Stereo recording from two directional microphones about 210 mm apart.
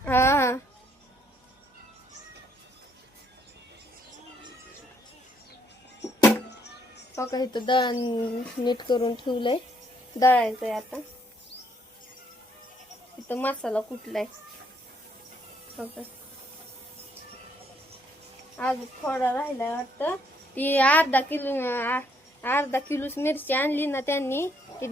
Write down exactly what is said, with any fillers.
હા बघा इथं दळण नीट करून ठेवलंय दळायचंय आता इथं मसाला कुटलाय बघा आज थोडा राहिलाय वाटतं ती अर्धा किलो अर्धा किलोच मिरची आणली ना त्यांनी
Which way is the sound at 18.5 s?
5° left (ahead or behind).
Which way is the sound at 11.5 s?
55° left (ahead or behind).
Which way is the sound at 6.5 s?
55° left (ahead or behind).